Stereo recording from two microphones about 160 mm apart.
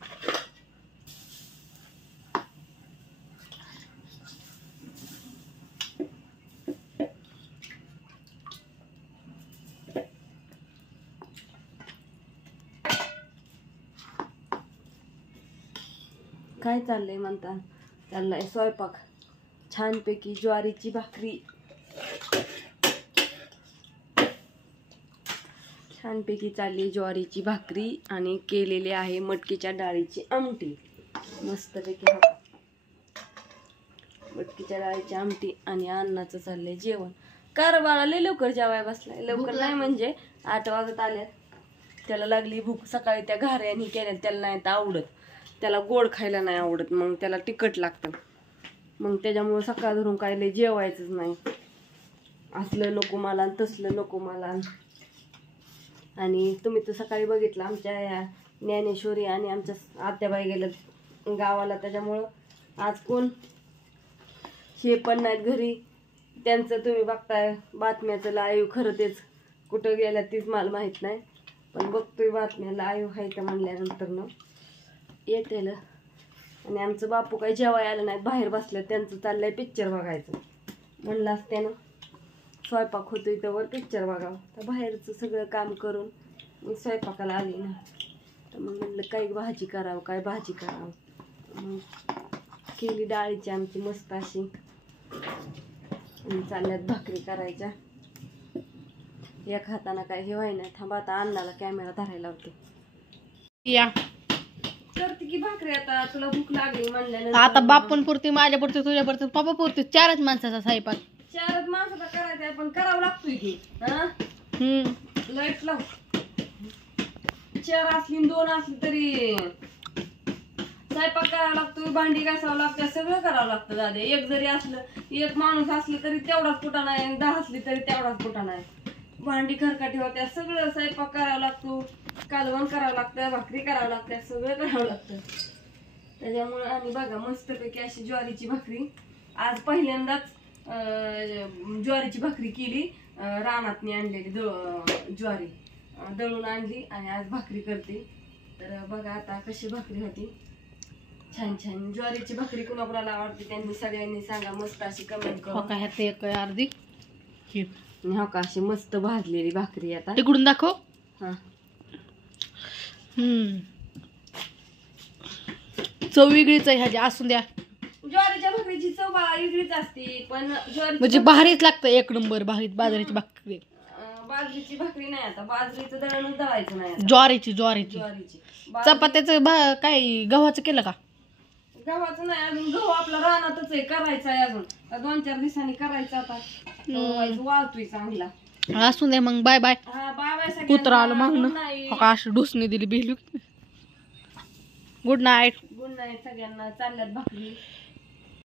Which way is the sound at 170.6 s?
5° left (ahead or behind).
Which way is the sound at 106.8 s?
20° left (ahead or behind).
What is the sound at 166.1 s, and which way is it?
Speech, centre (ahead or behind).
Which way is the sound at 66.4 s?
5° left (ahead or behind).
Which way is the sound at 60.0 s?
5° right (ahead or behind).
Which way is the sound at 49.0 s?
5° left (ahead or behind).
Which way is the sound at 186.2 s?
10° left (ahead or behind).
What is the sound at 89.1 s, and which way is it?
A woman's voice, 10° left (ahead or behind).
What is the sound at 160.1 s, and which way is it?
Speech, 5° left (ahead or behind).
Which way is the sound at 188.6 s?
Centre (ahead or behind).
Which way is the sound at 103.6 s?
Centre (ahead or behind).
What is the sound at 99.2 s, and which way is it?
A woman's voice, 15° left (ahead or behind).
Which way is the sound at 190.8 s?
5° left (ahead or behind).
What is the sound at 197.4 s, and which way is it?
Speech, centre (ahead or behind).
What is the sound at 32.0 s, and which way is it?
Clink, 80° right.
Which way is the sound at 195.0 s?
10° left (ahead or behind).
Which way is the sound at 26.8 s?
5° left (ahead or behind).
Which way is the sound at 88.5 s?
20° left (ahead or behind).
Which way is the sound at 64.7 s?
20° left (ahead or behind).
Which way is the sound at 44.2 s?
15° right (ahead or behind).